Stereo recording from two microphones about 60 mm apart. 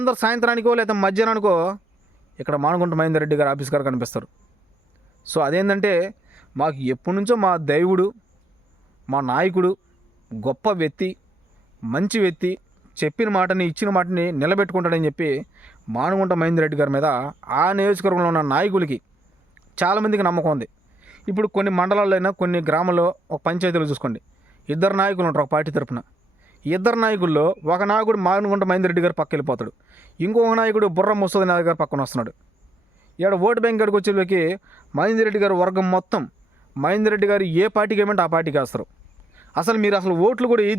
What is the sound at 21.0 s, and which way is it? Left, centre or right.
A man's voice, centre.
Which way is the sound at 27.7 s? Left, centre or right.
Centre.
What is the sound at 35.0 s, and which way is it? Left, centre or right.
A man's voice, right.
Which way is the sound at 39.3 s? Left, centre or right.
Right.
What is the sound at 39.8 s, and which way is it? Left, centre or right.
Speech, centre.